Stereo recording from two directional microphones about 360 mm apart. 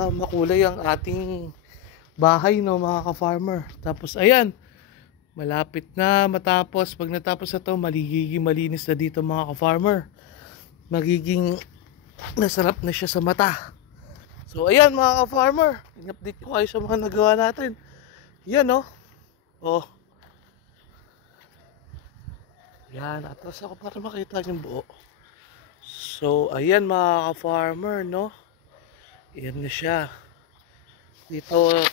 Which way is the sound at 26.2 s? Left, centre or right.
Left.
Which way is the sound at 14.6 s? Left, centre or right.
Centre.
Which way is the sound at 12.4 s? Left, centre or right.
Left.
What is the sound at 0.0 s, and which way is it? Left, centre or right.
Speech, centre.